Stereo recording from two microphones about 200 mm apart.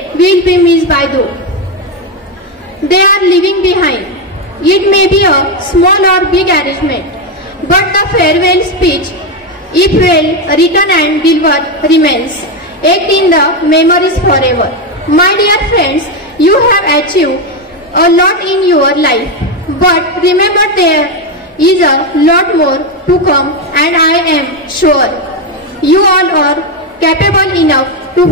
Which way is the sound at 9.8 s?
55° left (ahead or behind).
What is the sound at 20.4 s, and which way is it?
A woman's voice, 55° left (ahead or behind).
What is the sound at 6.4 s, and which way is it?
A woman's voice, 55° left (ahead or behind).